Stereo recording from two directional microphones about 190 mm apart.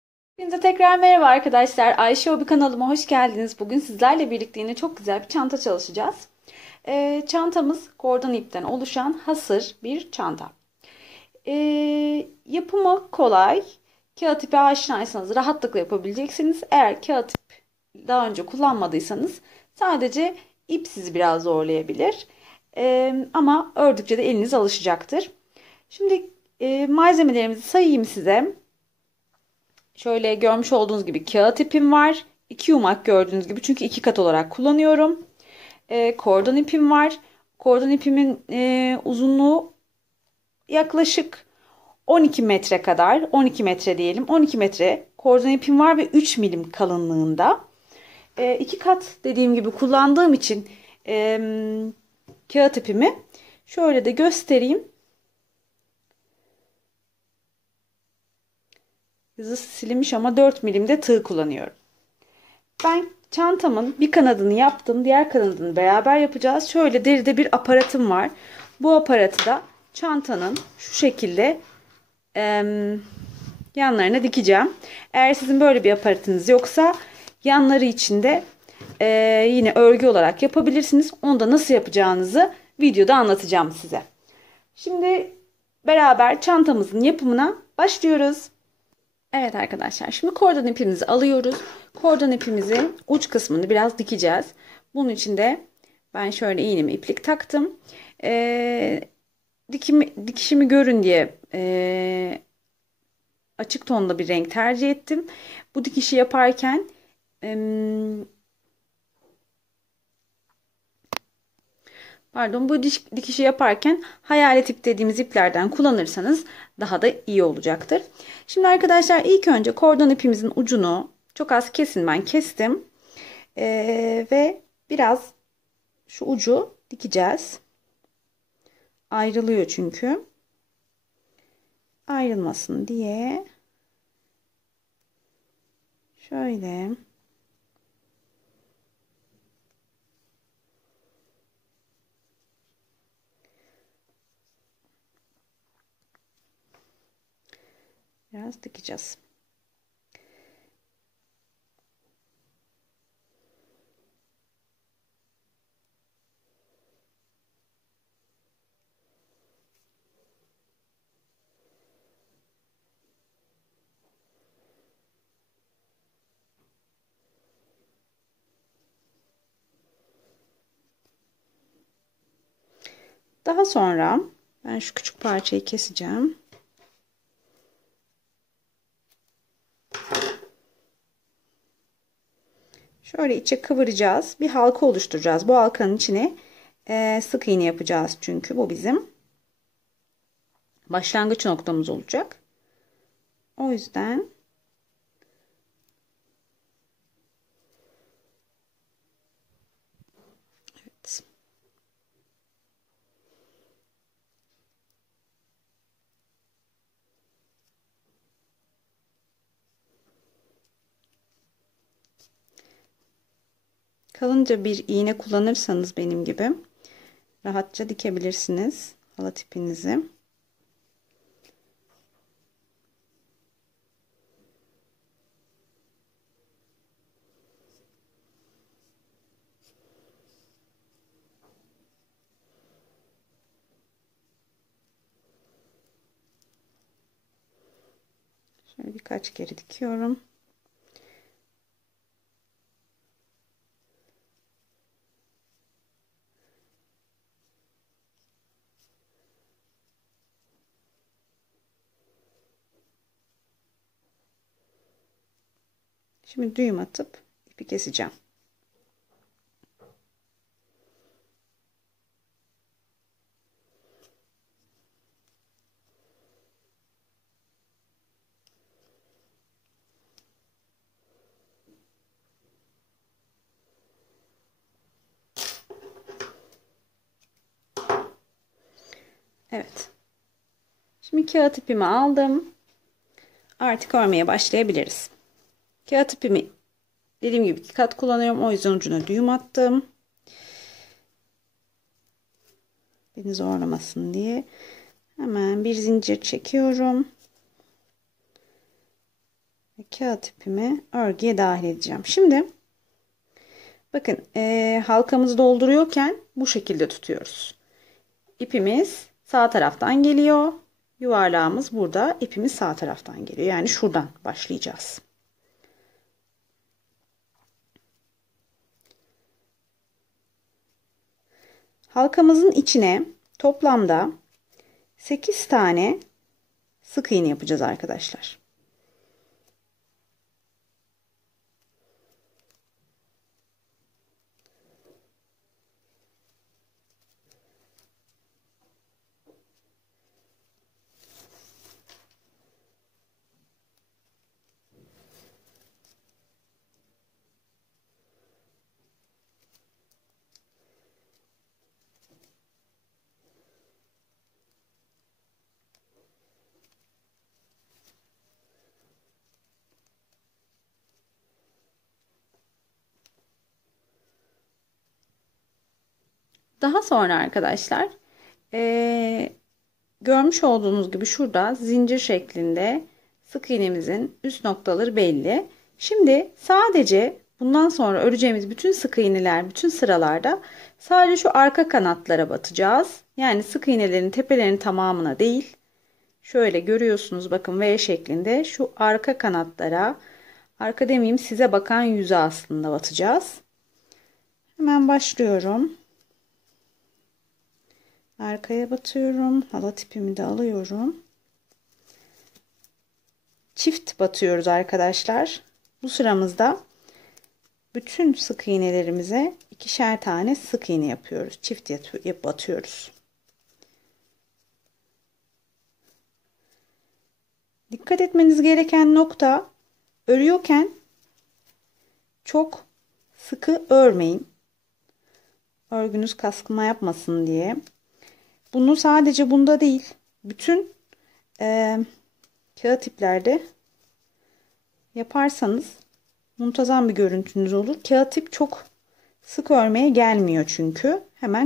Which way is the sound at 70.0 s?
10° left (ahead or behind).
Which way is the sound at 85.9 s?
Centre (ahead or behind).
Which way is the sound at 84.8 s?
20° right (ahead or behind).